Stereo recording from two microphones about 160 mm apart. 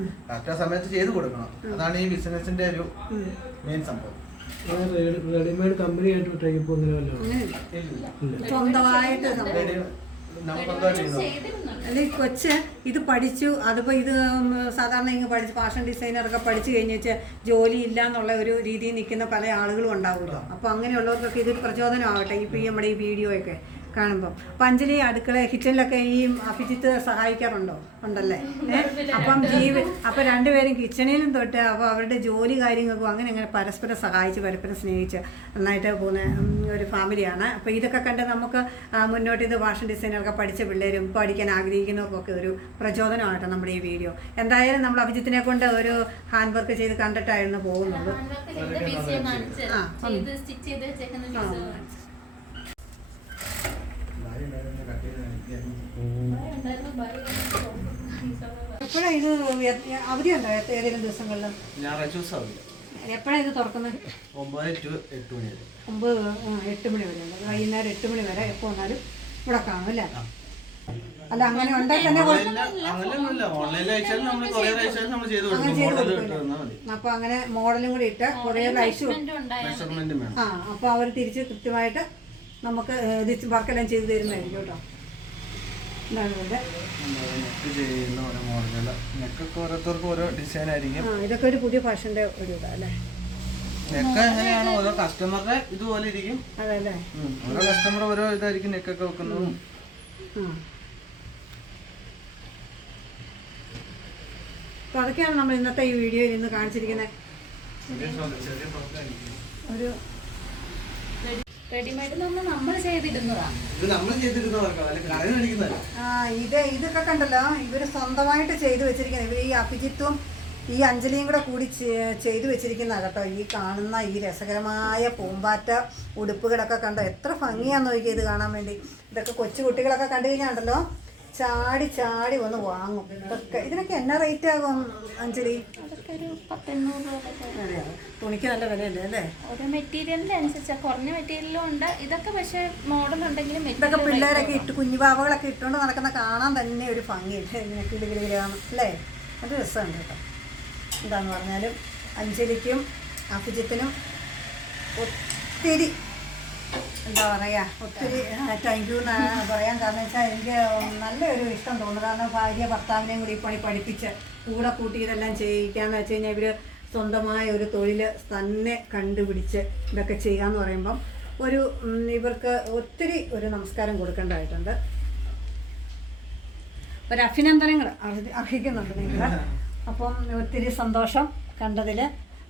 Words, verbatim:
Correct സമയത്ത് ചെയ്ത് കൊടുക്കണം. അതാണ് ഈ ബിസിനസിന്റെ ഒരു മെയിൻ സംഭവം. റെഡിമെയ്ഡ് കമ്പനി ആയിട്ട് ടൈപ്പ് സ്വന്തമായിട്ട് അല്ലെ കൊച്ച് ഇത് പഠിച്ചു. അതിപ്പോൾ ഇത് സാധാരണ ഇങ്ങ് പഠിച്ച് ഫാഷൻ ഡിസൈനറൊക്കെ പഠിച്ചു കഴിഞ്ഞ് വെച്ചാൽ ജോലി ഇല്ല എന്നുള്ള ഒരു രീതിയിൽ നിൽക്കുന്ന പല ആളുകളും ഉണ്ടാവുമല്ലോ. അപ്പോൾ അങ്ങനെയുള്ളവർക്കൊക്കെ ഇതൊരു പ്രചോദനമാകട്ടെ ഇപ്പോൾ ഈ നമ്മുടെ ഈ വീഡിയോ ഒക്കെ കാണുമ്പോൾ. അപ്പം അഞ്ജലി അടുക്കള കിച്ചണിലൊക്കെ ഈ അഭിജിത്ത് സഹായിക്കാറുണ്ടോ? ഉണ്ടല്ലേ. അപ്പം ജീവി അപ്പം രണ്ടുപേരും കിച്ചണിലും തൊട്ട് അപ്പോൾ അവരുടെ ജോലി കാര്യങ്ങൾക്കും അങ്ങനെ അങ്ങനെ പരസ്പരം സഹായിച്ച് പരസ്പരം സ്നേഹിച്ച് നന്നായിട്ട് പോകുന്ന ഒരു ഫാമിലിയാണ്. അപ്പോൾ ഇതൊക്കെ കണ്ട് നമുക്ക് മുന്നോട്ട് ഇത് ഫാഷൻ ഡിസൈനറൊക്കെ പഠിച്ച പിള്ളേരും പഠിക്കാൻ ആഗ്രഹിക്കുന്നവർക്കൊക്കെ ഒരു പ്രചോദനമാകട്ടെ നമ്മുടെ ഈ വീഡിയോ. എന്തായാലും നമ്മൾ അഭിജിത്തിനെ കൊണ്ട് ഒരു ഹാൻഡ് വർക്ക് ചെയ്ത് കണ്ടിട്ടായിരുന്നു പോകുന്നത്. ആ എപ്പോഴാ ഇത് അവധിയുണ്ടോ? ഏതെങ്കിലും ദിവസങ്ങളിൽ എപ്പോഴാണ് ഇത് തുറക്കുന്നത്? ഒമ്പത് ടു എട്ട് മണി വരെ. ഒമ്പത് എട്ട് മണി വരെ ഉണ്ട്. വൈകുന്നേരം എട്ട് മണി വരെ എപ്പോൾ വന്നാലും ഇവിടെ കാണും അല്ലേ? അല്ല അങ്ങനെ ഉണ്ടായി തന്നെ അപ്പൊ അങ്ങനെ മോഡലും കൂടി ഇട്ട് കുറേ അയച്ചു. ആ അപ്പൊ അവർ തിരിച്ച് കൃത്യമായിട്ട് നമുക്ക് ഇത് വർക്കെല്ലാം ചെയ്തു തരുന്നതായിരിക്കും കേട്ടോ. ഇതൊക്കെ ഒരു പുതിയ ഫാഷന്റെ ഒരു ഇതല്ലേ? ഓരോ കസ്റ്റമറുടെ ഇതുപോലെ ഇരിക്കും. അതല്ലേ, ഓരോ കസ്റ്റമർ ഓരോ ഇതായിരിക്കും നെക്കൊക്കെ വെക്കുന്നതും. അപ്പൊ അതൊക്കെയാണ് നമ്മൾ ഇന്നത്തെ ഈ വീഡിയോയിൽ ഇന്ന് കാണിച്ചിരിക്കുന്നത്. ഒരു ഇത് ഇതൊക്കെ കണ്ടല്ലോ, ഇവര് സ്വന്തമായിട്ട് ചെയ്തു വെച്ചിരിക്കുന്നത്. ഇവർ ഈ അഭിജിത്തും ഈ അഞ്ജലിയും കൂടെ കൂടി ചെയ്തു വെച്ചിരിക്കുന്ന കേട്ടോ. ഈ കാണുന്ന ഈ രസകരമായ പൂമ്പാറ്റ ഉടുപ്പുകളൊക്കെ കണ്ടോ, എത്ര ഭംഗിയാന്ന് നോക്കിയത് ഇത് കാണാൻ വേണ്ടി. ഇതൊക്കെ കൊച്ചു കുട്ടികളൊക്കെ കണ്ടു കഴിഞ്ഞാണ്ടല്ലോ ചാടി ചാടി വന്ന് വാങ്ങും. ഇതൊക്കെ ഇതിനൊക്കെ എന്നാ റേറ്റ് ആകും അഞ്ജലി? തുണിക്ക് നല്ല വിലയല്ലേ അല്ലേ? ഓരോ മെറ്റീരിയലിന്റെ അനുസരിച്ച് കുറഞ്ഞ മെറ്റീരിയലും ഉണ്ട്. ഇതൊക്കെ പക്ഷെ മോഡൽ ഉണ്ടെങ്കിലും ഇതൊക്കെ പിള്ളേരൊക്കെ ഇട്ട് കുഞ്ഞുപാവകളൊക്കെ ഇട്ടുകൊണ്ട് നടക്കുന്ന കാണാൻ തന്നെ ഒരു ഭംഗിയില്ലേ? ഇങ്ങനെ കിളികിളിയാണ് അല്ലേ? അത് രസമുണ്ട് കേട്ടോ. എന്താന്ന് പറഞ്ഞാലും അഞ്ജലിക്കും അഭിജിത്തിനും ഒത്തിരി എന്താ പറയുക, ഒത്തിരി താങ്ക് യു എന്നാണ് പറയാൻ. കാരണം വെച്ചാൽ എനിക്ക് നല്ലൊരു ഇഷ്ടം തോന്നുന്നു. കാരണം ഭാര്യ ഭർത്താവിനെയും കൂടി പണി പഠിപ്പിച്ച് കൂടെ കൂട്ടി ഇതെല്ലാം ചെയ്യിക്കാന്ന് വെച്ച് കഴിഞ്ഞാൽ ഇവർ സ്വന്തമായ ഒരു തൊഴിൽ തന്നെ കണ്ടുപിടിച്ച് ഇതൊക്കെ ചെയ്യാന്ന് പറയുമ്പം ഒരു ഇവർക്ക് ഒത്തിരി ഒരു നമസ്കാരം കൊടുക്കേണ്ടതായിട്ടുണ്ട്. ഒരു അഭിനന്ദനങ്ങൾ അർഹിക്കുന്നുണ്ട് നിങ്ങൾ. അപ്പം ഒത്തിരി സന്തോഷം കണ്ടതിൽ.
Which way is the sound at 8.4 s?
85° right.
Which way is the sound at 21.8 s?
90° right.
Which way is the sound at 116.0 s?
15° right (ahead or behind).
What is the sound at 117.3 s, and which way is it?
A woman's voice, 25° right (ahead or behind).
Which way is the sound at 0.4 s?
20° right (ahead or behind).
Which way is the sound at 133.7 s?
15° right (ahead or behind).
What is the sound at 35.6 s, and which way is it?
Speech, 90° right.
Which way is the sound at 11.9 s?
90° right.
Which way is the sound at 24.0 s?
90° right.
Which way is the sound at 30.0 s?
90° right.